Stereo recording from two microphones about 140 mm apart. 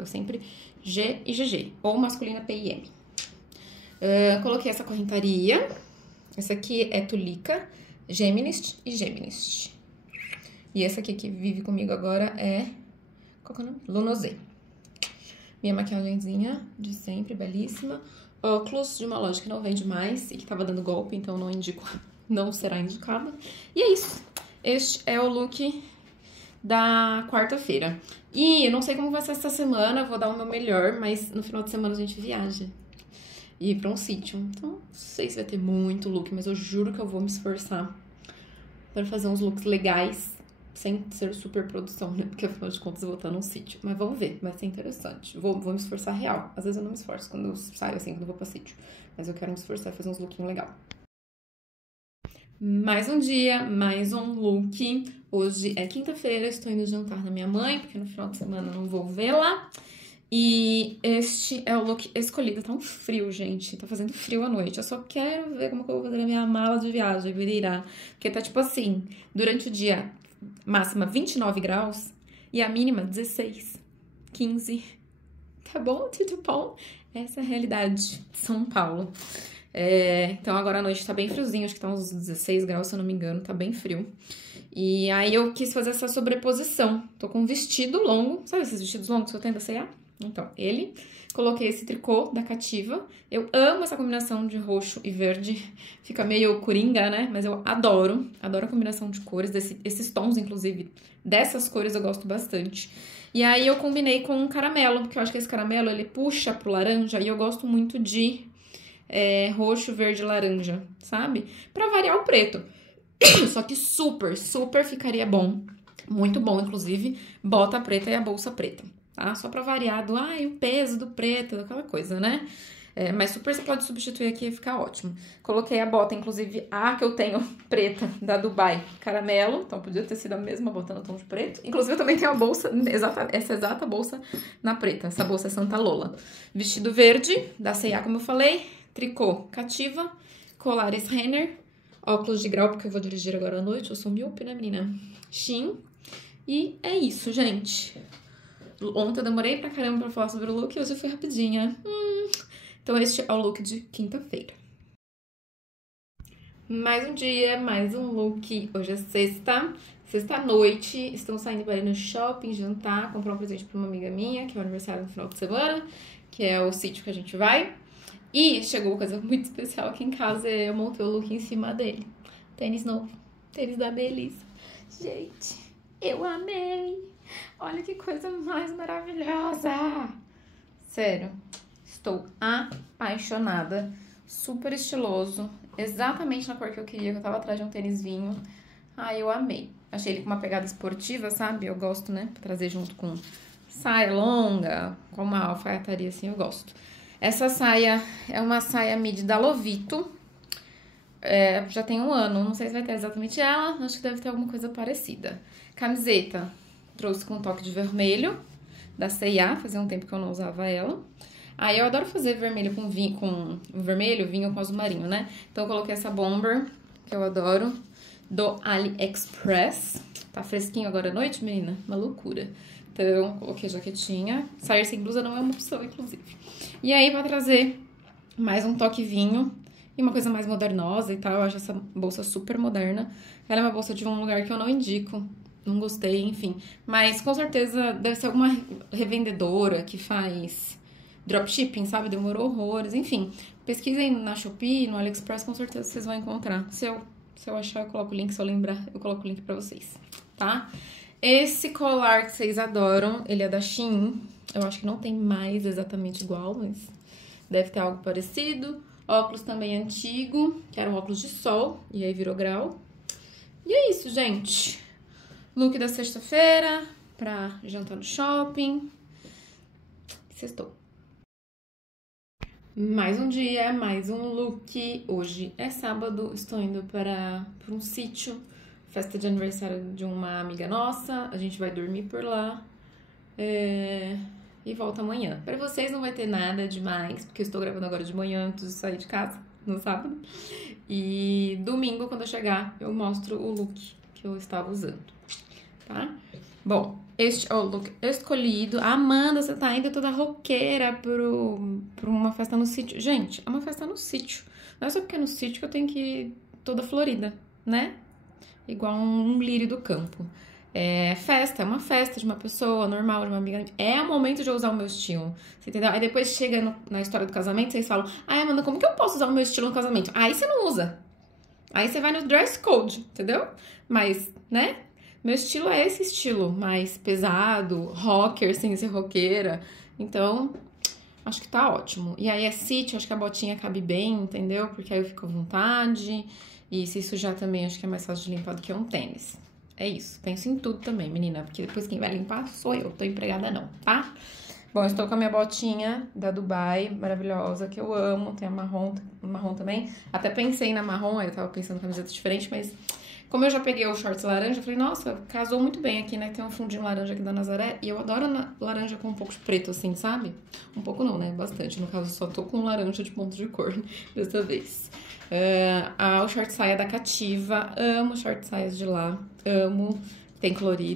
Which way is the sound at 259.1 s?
60° right (ahead or behind).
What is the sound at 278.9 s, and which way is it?
A woman's voice, 55° right (ahead or behind).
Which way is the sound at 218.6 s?
45° right (ahead or behind).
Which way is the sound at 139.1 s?
50° right (ahead or behind).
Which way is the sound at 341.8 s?
65° right (ahead or behind).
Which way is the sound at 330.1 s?
55° right (ahead or behind).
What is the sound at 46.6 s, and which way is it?
A woman's voice, 60° right (ahead or behind).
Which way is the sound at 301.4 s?
55° right (ahead or behind).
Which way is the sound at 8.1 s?
85° right.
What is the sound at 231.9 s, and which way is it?
A woman's voice, 50° right (ahead or behind).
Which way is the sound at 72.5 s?
45° right (ahead or behind).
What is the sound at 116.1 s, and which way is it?
Speech, 60° right (ahead or behind).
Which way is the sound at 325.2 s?
50° right (ahead or behind).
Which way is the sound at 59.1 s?
45° right (ahead or behind).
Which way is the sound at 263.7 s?
60° right (ahead or behind).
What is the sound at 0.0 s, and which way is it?
A woman's voice, 55° right (ahead or behind).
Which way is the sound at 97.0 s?
45° right (ahead or behind).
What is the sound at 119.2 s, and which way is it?
A woman's voice, 65° right (ahead or behind).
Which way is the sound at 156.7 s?
55° right (ahead or behind).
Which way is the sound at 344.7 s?
15° right (ahead or behind).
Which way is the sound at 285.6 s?
60° right (ahead or behind).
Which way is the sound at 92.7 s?
60° right (ahead or behind).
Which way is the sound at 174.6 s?
20° right (ahead or behind).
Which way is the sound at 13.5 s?
90° right.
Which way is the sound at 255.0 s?
45° right (ahead or behind).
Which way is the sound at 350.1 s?
40° right (ahead or behind).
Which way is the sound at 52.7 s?
55° right (ahead or behind).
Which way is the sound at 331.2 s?
60° right (ahead or behind).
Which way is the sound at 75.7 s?
55° right (ahead or behind).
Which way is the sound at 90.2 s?
55° right (ahead or behind).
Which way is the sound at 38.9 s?
55° right (ahead or behind).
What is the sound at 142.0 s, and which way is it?
Speech, 65° right (ahead or behind).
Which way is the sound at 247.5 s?
55° right (ahead or behind).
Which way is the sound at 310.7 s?
45° right (ahead or behind).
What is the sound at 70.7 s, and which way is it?
A woman's voice, 50° right (ahead or behind).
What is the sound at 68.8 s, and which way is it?
A woman's voice, 55° right (ahead or behind).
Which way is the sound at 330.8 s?
65° right (ahead or behind).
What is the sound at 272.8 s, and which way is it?
Speech, 65° right (ahead or behind).